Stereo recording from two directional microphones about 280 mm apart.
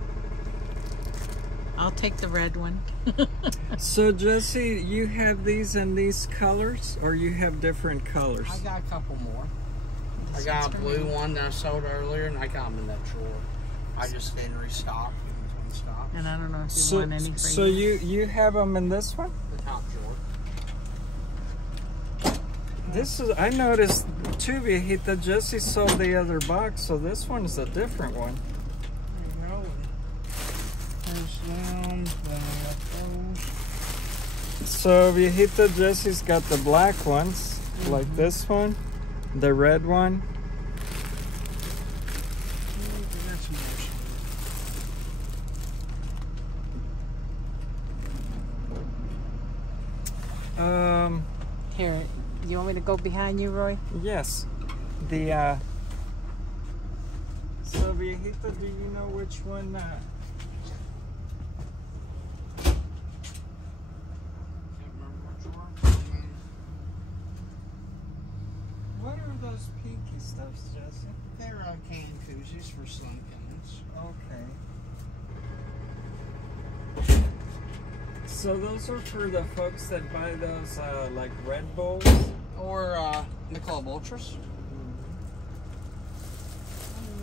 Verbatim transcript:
I'll take the red one. So Jesse, you have these in these colors, or you have different colors? I got a couple more. This I got a blue me. one that I sold earlier, and I got them in that drawer. I just didn't restock. And I don't know if you so, want any for So you. you you have them in this one? The top drawer. This is. I noticed too, Viejita, that Jesse sold the other box, so this one is a different one. There you go. There's them. Then I got those. So Viejita, Jesse's got the black ones, mm-hmm. like this one, the red one. Um, Here, you want me to go behind you, Roy? Yes. The, uh... So, Viejita, do you know which one, uh... What are those pinky stuffs, Jesse? They're, uh, can koozies for Slumpkins. Okay. So those are for the folks that buy those uh, like Red Bulls? Or uh, Michelob Ultras.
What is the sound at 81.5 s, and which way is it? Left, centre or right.
Speech, left.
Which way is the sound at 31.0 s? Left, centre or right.
Centre.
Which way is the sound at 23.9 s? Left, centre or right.
Centre.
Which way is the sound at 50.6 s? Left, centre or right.
Left.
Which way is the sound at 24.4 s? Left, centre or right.
Left.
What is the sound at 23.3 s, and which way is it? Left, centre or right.
Speech, left.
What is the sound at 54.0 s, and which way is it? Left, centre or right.
Speech, centre.